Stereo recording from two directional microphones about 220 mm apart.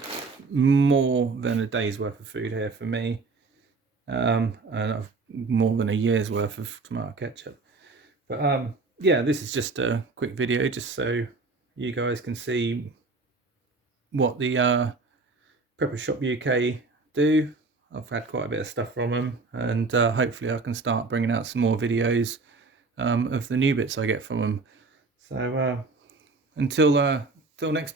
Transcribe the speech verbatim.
more than a day's worth of food here for me, um, and I've more than a year's worth of tomato ketchup. But um, yeah, this is just a quick video just so you guys can see what the uh, Prepper Shop U K do. I've had quite a bit of stuff from them, and uh, hopefully I can start bringing out some more videos um, of the new bits I get from them. So uh, until uh, until next time.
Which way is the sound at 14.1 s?
60° right (ahead or behind).